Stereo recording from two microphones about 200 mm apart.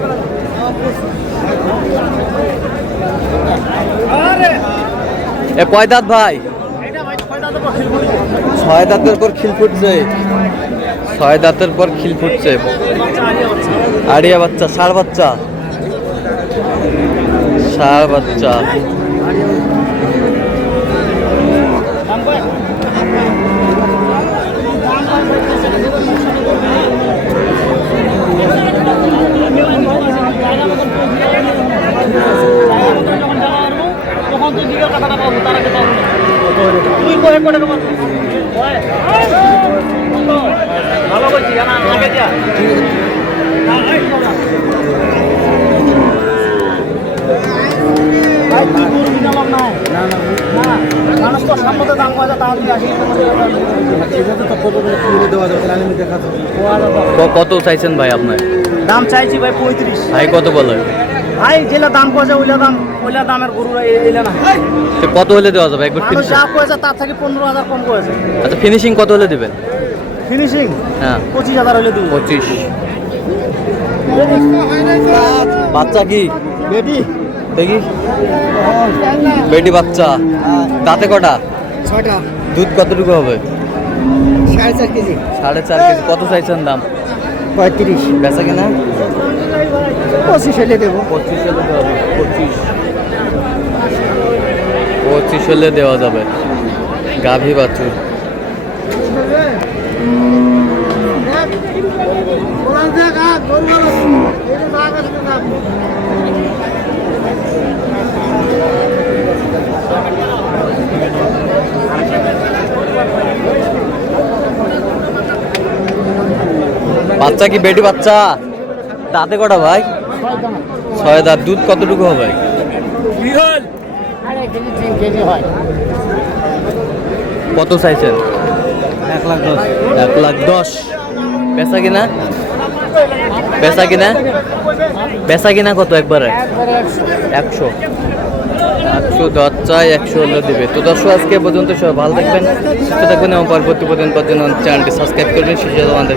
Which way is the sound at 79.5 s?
Centre (ahead or behind).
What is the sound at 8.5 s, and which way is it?
Speech, 15° left (ahead or behind).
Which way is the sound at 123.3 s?
50° left (ahead or behind).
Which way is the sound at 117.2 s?
Centre (ahead or behind).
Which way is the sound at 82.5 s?
15° left (ahead or behind).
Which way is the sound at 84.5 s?
45° right (ahead or behind).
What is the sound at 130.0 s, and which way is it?
Speech, 30° left (ahead or behind).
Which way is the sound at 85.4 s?
10° left (ahead or behind).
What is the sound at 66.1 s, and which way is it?
Speech, 20° left (ahead or behind).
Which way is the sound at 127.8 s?
10° left (ahead or behind).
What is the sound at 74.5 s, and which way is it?
Speech, 55° right (ahead or behind).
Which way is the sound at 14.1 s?
5° left (ahead or behind).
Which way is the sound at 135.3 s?
5° left (ahead or behind).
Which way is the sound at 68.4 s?
5° left (ahead or behind).